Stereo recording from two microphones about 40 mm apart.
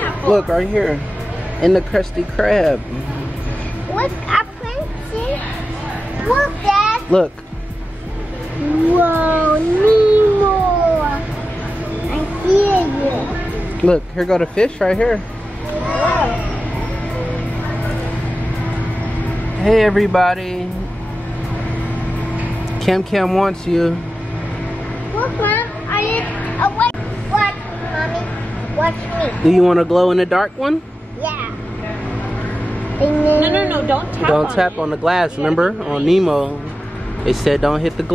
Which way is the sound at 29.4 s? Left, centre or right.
Centre.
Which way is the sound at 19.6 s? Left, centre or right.
Centre.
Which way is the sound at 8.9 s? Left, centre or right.
Right.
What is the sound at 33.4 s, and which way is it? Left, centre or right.
A woman's voice, right.